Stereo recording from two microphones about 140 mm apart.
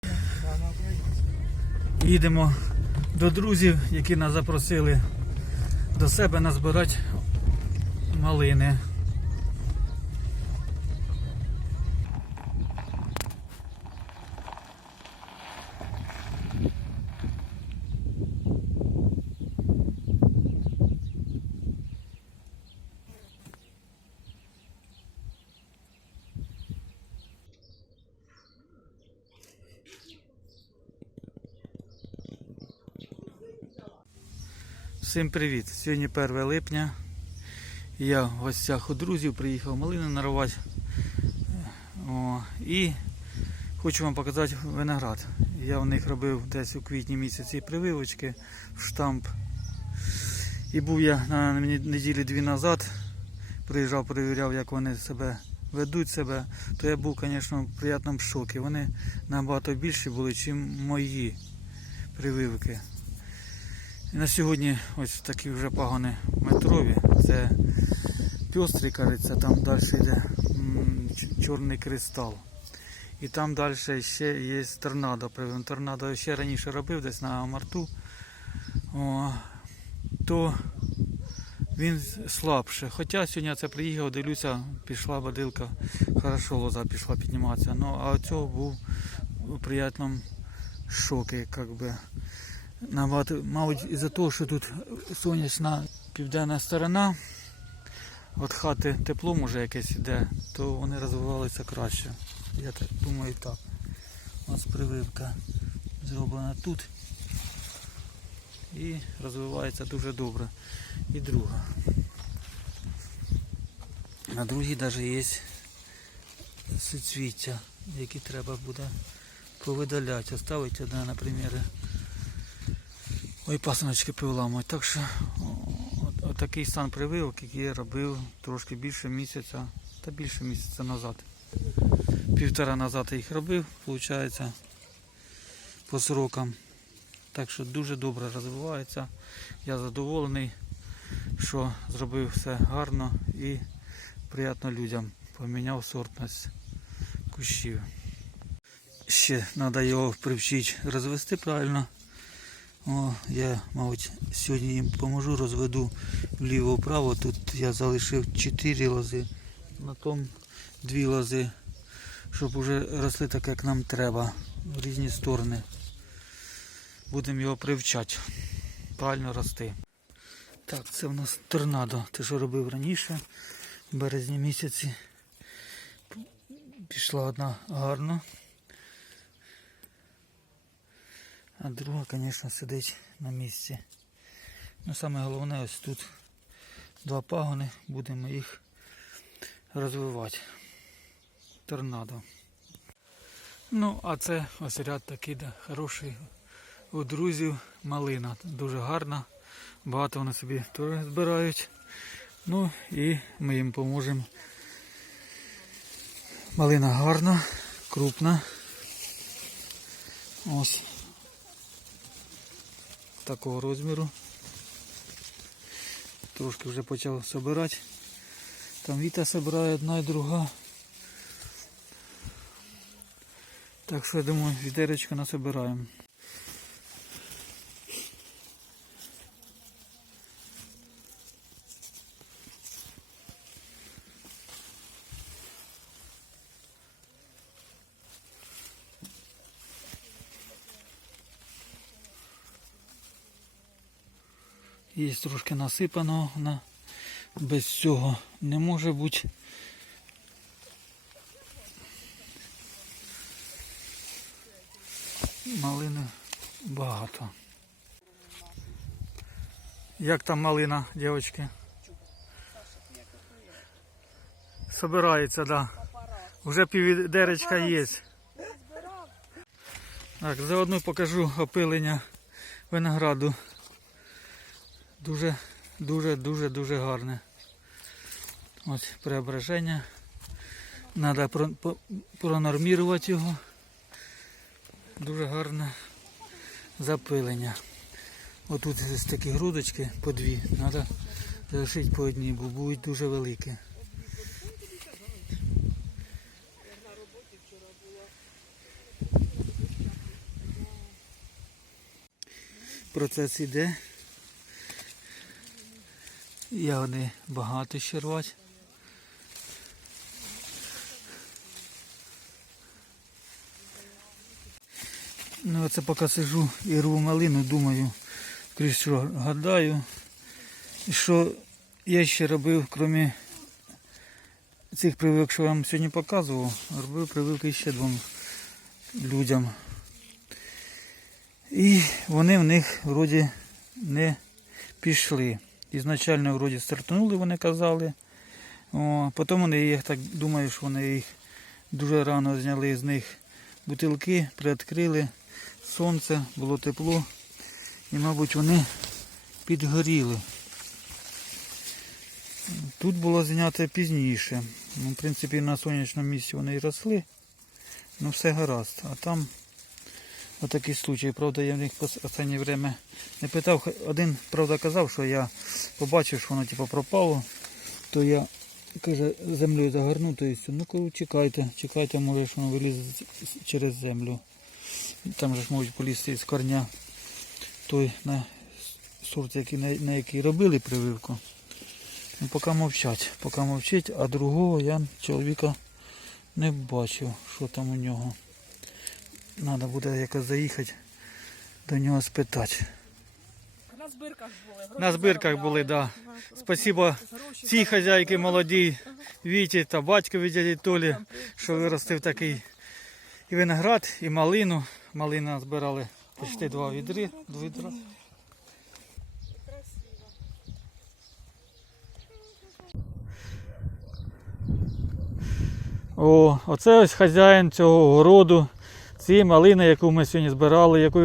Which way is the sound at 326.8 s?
10° left (ahead or behind).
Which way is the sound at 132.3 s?
5° left (ahead or behind).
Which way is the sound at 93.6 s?
20° left (ahead or behind).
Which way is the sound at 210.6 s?
70° left (ahead or behind).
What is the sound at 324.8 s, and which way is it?
Speech, 10° left (ahead or behind).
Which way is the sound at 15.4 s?
10° right (ahead or behind).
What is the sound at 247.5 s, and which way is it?
Speech, 50° left (ahead or behind).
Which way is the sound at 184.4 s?
10° left (ahead or behind).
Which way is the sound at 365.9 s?
25° left (ahead or behind).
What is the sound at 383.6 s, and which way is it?
Speech, 30° left (ahead or behind).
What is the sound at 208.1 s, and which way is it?
Speech, 5° right (ahead or behind).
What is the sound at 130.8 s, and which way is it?
Speech, 5° left (ahead or behind).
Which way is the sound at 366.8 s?
40° left (ahead or behind).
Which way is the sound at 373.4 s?
70° left (ahead or behind).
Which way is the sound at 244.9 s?
35° left (ahead or behind).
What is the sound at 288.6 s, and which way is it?
Speech, 25° left (ahead or behind).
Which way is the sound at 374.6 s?
65° left (ahead or behind).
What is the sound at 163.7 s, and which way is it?
Speech, 20° left (ahead or behind).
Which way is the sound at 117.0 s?
10° left (ahead or behind).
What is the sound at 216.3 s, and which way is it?
Speech, 5° left (ahead or behind).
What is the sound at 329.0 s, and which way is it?
Speech, 15° left (ahead or behind).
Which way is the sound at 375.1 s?
45° left (ahead or behind).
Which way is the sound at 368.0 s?
90° left.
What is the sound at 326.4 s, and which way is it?
Speech, centre (ahead or behind).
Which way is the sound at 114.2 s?
15° left (ahead or behind).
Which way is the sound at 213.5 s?
10° left (ahead or behind).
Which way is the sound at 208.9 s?
90° left.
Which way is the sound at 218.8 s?
20° left (ahead or behind).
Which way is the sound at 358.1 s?
20° left (ahead or behind).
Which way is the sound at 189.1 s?
10° left (ahead or behind).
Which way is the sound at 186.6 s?
5° left (ahead or behind).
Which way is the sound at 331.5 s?
20° left (ahead or behind).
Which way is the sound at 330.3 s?
20° left (ahead or behind).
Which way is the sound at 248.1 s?
40° left (ahead or behind).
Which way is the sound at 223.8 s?
20° left (ahead or behind).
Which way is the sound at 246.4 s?
35° left (ahead or behind).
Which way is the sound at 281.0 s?
10° left (ahead or behind).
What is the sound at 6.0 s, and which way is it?
Speech, 20° left (ahead or behind).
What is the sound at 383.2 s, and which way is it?
Speech, 20° left (ahead or behind).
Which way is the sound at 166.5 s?
Centre (ahead or behind).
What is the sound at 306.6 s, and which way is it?
Speech, 5° left (ahead or behind).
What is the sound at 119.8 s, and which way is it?
Speech, 5° left (ahead or behind).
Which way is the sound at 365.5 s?
25° left (ahead or behind).